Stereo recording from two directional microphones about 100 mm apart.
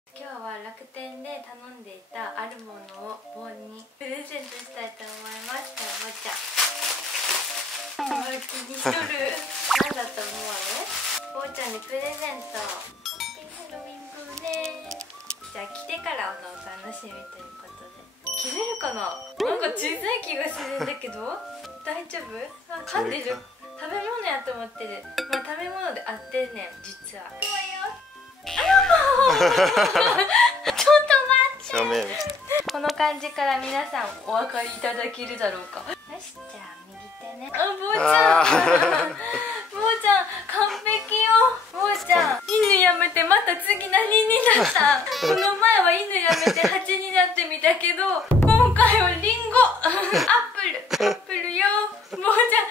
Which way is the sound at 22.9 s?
Centre (ahead or behind).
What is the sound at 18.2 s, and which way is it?
Music, 15° left (ahead or behind).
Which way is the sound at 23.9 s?
5° left (ahead or behind).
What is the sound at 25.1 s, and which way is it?
Dishes, centre (ahead or behind).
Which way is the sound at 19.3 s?
5° left (ahead or behind).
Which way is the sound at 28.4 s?
5° left (ahead or behind).